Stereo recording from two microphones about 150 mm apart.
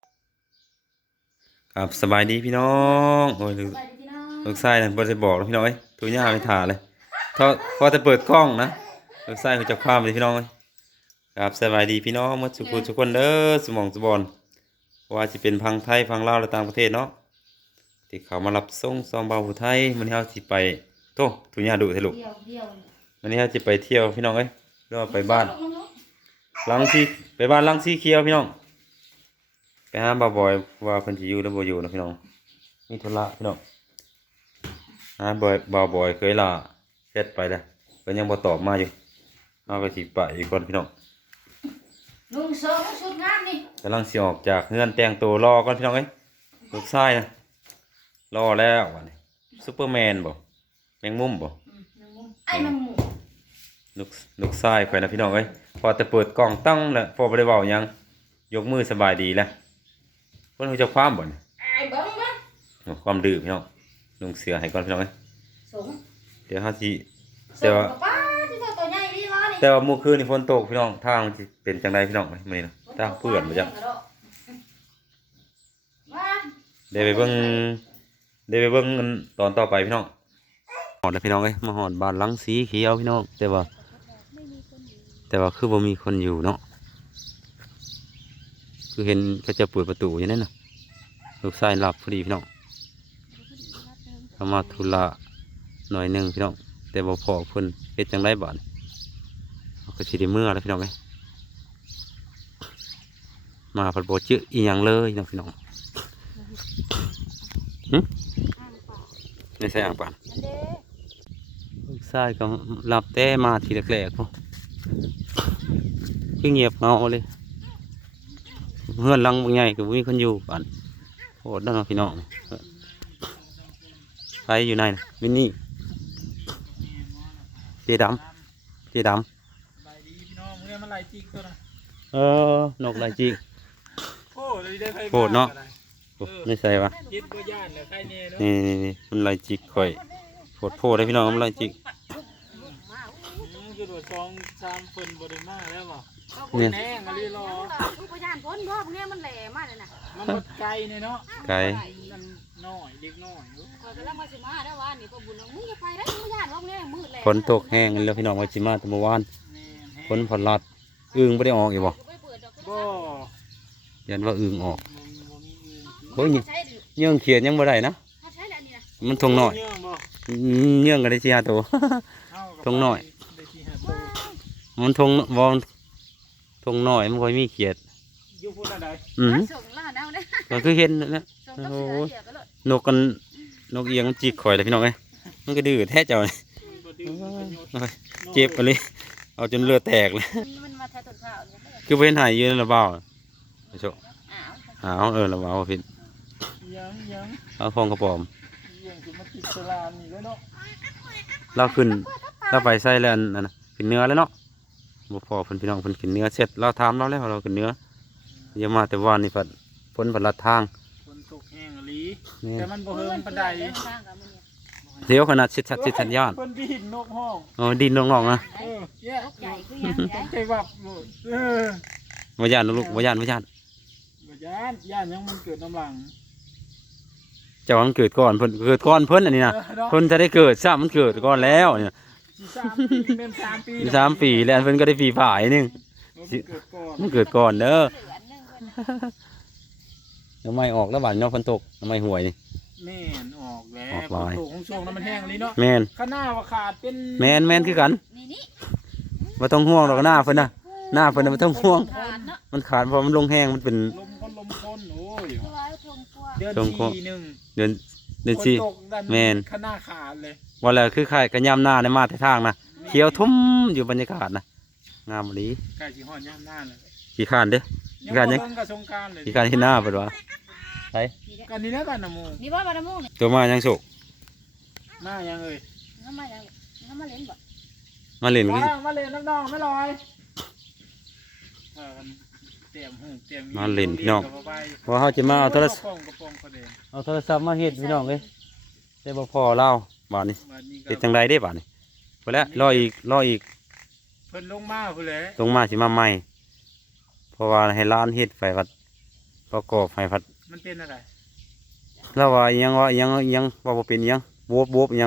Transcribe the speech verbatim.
ครับสบายดีพี่น้องโอ้ยลูกชายนะบ่ได้บอกพี่น้องเอ้ยตัวยาไม่ถ่าเลยพอพอจะเปิดกล้องนะลูกชายเขาจะความเลยพี่น้องเอ้ยครับสบายดีพี่น้องหมดทุกคนทุกคนเด้อสมองสมบอนว่าจะเป็นพังไทยพังลาวและต่างประเทศเนาะที่เขามารับส่งซองเบาผู้ไทยมื้อนี้เฮาสิไปโตตัวยาดุเถอะลูกมื้อนี้เฮาสิไปเที่ยวพี่น้องเอ้ยหรือว่าไปบ้านลังสีไปบ้านลังสีเขียวพี่น้องไปหาบ่าวบอยว่าเพิ่นสิอยู่หรือบ่อยู่นะพี่น้องมีธุระพี่น้องหาบ่อยบ่าวบอยเคยล่าเสร็จไปแล้วเพิ่นยังบ่ตอบมาอยู่เฮาก็สิไปอีกก่อนพี่น้องลุงโซชุดงามนี่กำลังสิออกจากเฮือนแต่งตัวรอก่อนพี่น้องเอ้ยลูกชายนะรอแล้ววันนี้ซุปเปอร์แมนบ่แมงมุมบ่แมงมุมไอ้แมงมุมลูกลูกชายข่อยนะพี่น้องเอ้ยพอแต่เปิดกล่องตั้งแล้วพอบ่ได้เว้าหยังยกมือสบายดีแล้วเพิ่นจะความบ่เนี่ยไอ้เบิ่งเบิ่งความดื้อพี่น้องลุงเสือให้ก่อนพี่น้องเอ้ยสูงเดี๋ยวเฮาสิแต่ว่าป้าสิเท่าตัวใหญ่ดีล้อนี่แต่ว่าเมื่อคืนนี่ฝนตกพี่น้องทางมันสิเป็นจังไดพี่น้องมื้อนี้นะทางเปื้อนบ่จังเดี๋ยวไปเบิ่งเดี๋ยวไปเบิ่งตอนต่อไปพี่น้องฮอดแล้วพี่น้องเอ้ยมาฮอดบ้านหลังสีเขียวพี่น้องแต่ว่าแต่ว่าคือบ่มีคนอยู่เนาะคือเห็นเขาจะเปิดประตูอย่างนั้นนะลูกชายหลับพอดีพี่น้องเขามาธุระหน่อยหนึ่งพี่น้องแต่บ่พอเพิ่นเฮ็ดจังไดบ้านเขาก็สิได้เมื่อแล้วพี่น้องเอ้ยมาพัดบ่จื้ออีหยังเลยเนาะพี่น้องหึไม่ใช่อ่างปานลูกชายก็หลับแต่มาทีแรกๆพุ่นคือเงียบเงาเลยเฮือนลังบางใหญ่ก็มีคนอยู่บ้านโหดนั่นพี่น้องใครอยู่ไหนนะวินนี่เจดำเจดำสบายดีพี่น้องเมื่อมันไหลจิกตัวนะเออนกไหลจิกโอ้เลยได้โหดเนาะไม่ใช่ปะนี่นี่นี่มันไหลจิกข่อยโหดโพดเลยพี่น้องมันไหลจิกคือตัวซองสามคนบริมาแล้วป่ะเนี่ยแห้งอะไรรอทุกพยานพ้นเพราะเนี่ยมันแหลมากเลยนะมันหมดไกลเนี่ยเนาะไกลมันน้อยเด็กน้อยคอยกำลังมาสิมาได้วันนี่พอบุญมึงจะไปได้พยานเพราะเนี่ยมืดแหลมฝนตกแห้งแล้วพี่น้องมาสิมาแต่เมื่อวานฝนผ่อนลัดอึ่งไม่ได้ออกอีกบ่บ่ ยันว่าอึ่งออกโอ้ยเยื่องเขียนยังบ่ได้นะมันทงหน่อยเยื่องก็ได้สี่ห้าตัวทงหน่อยมันทงวอนทงหน่อยมันค่อยมีเขียดอืมก็คือเห็นนะโอ้นกกันนกเอียงมันจิกข่อยเลยพี่น้องเอ้ยมันก็ดื้อแท้เจ้าเลยเจ็บกันเลยเอาจนเลือดแตกเลยคือเป็นหายยืนระเบ้าไม่ใช่หาเออระเบ้าพี่เอาฟองกระป๋อมเราขึ้นเราไปใส่แล้วนั่นนะขึ้นเนื้อแล้วเนาะบ่พอเพิ่นพี่น้องเพิ่นขึ้นเนื้อเสร็จเราทำเราแล้วเราขึ้นเนื้ออย่ามาแต่วันนี่ฝันฝนฝันลัดทางฝนตกแห้งลีแต่มันบ่เฮิงปานใดเดี๋ยวขนาดชิดชัดชิดชัดย้อนคนดินนกห้องอ๋อดินนกห้องนะเออใหญ่คือยังใหญ่แบบเออวิญญาณลูกวิญญาณวิญญาณวิญญาณญาณยังมันเกิดน้ำหลังเจ้ามันเกิดก่อนเพิ่นเกิดก่อนเพิ่นอันนี้นะเพิ่นจะได้เกิดซ้ำมันเกิดก่อนแล้วเนี่ยสามปีเป็นสามปีสามปีแล้วเพิ่นก็ได้ปีฝ่ายนึงมันเกิดก่อนเด้อทำไมออกแล้วบาดเนาะฝนตกทำไมห่วยนี่แม่นออกแล้วฝนตกของช่วงนั้นมันแห้งเลยเนาะแม่นข้างหน้าว่าขาดเป็นแม่นแม่นคือกันมาต้องห่วงหรอกหน้าเพิ่นนะหน้าเพิ่นมาต้องห่วงมันขาดเพราะมันลงแห้งมันเป็นลมคนลมคนโอ้ยเดือนสี่หนึ่งเดือนเดือนสี่แม่นข้างหน้าขาดเลยว่าแล้วคือใครกระยำหน้าในมาทางนะเขียวทุ่มอยู่บรรยากาศนะงามดีใกล้สีหอนย่ำหน้าเลยขี้ข้านเด้อขี้ข้านยังขี้ข้านที่หน้าเป็นวะไปกันนี่แล้วบ้านน้ำมูนี่บ้านน้ำมูตัวมายังสุกมายังเลยมายังมาเล่นบ่มาเล่นมาเล่นน้องๆไม่ลอยเตรียมหูเตรียมมาเล่นพี่น้องเพราะเขาจะมาเอาโทรศัพท์เอาโทรศัพท์มาเฮ็ดพี่น้องเลยได้บ่พอเล่าบ้านนี้เป็นจังไรได้บ้านนี้ไปแล้วรออีกรออีกเพิ่นลงมาพุ่นแหละลงมาสิมาใหม่เพราะว่าให้ร้านเฮ็ดไฟพัดประกอบไฟพัดมันเป็นอะไรเราว่ายังว่ายังยังว่าเป็นยังบวบบวบยัง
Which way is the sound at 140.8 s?
Centre (ahead or behind).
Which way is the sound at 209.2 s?
20° left (ahead or behind).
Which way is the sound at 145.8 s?
25° left (ahead or behind).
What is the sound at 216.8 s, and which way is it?
Speech, centre (ahead or behind).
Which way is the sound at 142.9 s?
5° right (ahead or behind).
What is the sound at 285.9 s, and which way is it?
Speech, 15° right (ahead or behind).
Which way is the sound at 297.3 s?
15° left (ahead or behind).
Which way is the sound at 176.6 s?
10° right (ahead or behind).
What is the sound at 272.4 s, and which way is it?
Speech, 45° left (ahead or behind).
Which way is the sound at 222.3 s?
Centre (ahead or behind).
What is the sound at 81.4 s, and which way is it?
Speech, 25° left (ahead or behind).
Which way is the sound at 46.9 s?
5° left (ahead or behind).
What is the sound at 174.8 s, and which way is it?
Speech, centre (ahead or behind).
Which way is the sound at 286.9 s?
30° left (ahead or behind).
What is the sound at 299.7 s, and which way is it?
Speech, 15° left (ahead or behind).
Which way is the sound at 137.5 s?
65° left (ahead or behind).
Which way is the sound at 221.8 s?
25° left (ahead or behind).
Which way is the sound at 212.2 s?
25° left (ahead or behind).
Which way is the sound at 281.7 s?
Centre (ahead or behind).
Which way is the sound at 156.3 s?
20° right (ahead or behind).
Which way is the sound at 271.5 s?
20° left (ahead or behind).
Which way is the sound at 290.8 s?
20° left (ahead or behind).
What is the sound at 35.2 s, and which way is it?
Speech, 20° left (ahead or behind).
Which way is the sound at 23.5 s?
5° left (ahead or behind).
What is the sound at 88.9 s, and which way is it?
Speech, 10° right (ahead or behind).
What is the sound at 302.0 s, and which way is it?
Speech, 15° left (ahead or behind).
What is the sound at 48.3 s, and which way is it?
Speech, 5° left (ahead or behind).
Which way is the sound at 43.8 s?
20° left (ahead or behind).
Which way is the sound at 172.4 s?
5° left (ahead or behind).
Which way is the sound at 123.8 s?
50° left (ahead or behind).